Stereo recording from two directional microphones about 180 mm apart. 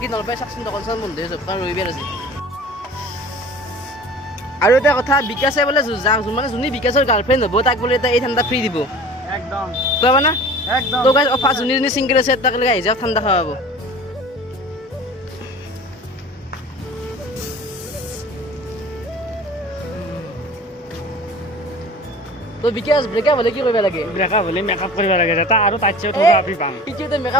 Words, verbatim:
নলবাৰী চাকচোন দোকান বন্ধ হৈ যাব কাৰণ ৰবিবাৰ আছে আৰু এটা কথা বিকাশে বোলে মানে যোনে বিকাশৰ গাৰ্লফ্ৰেণ্ড হ'ব তাক বোলে এই ঠাণ্ডা ফ্ৰী দিব একদম পাবা না একদম তো গাইজ অফাৰ যোনে যোনে চিংগল আছে তাক লৈ আহি যাওক ঠাণ্ডা খাব তো বিকাশ ব্ৰেকআপ হ'লে কি কৰিব লাগে ব্ৰেকআপ হ'লে মেকআপ কৰিব লাগে যাতে আৰু টাইট চেট হ'ব আপি পাম কিতে মেকআপ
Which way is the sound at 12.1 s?
45° left (ahead or behind).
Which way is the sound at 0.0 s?
20° left (ahead or behind).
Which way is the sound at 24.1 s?
40° left (ahead or behind).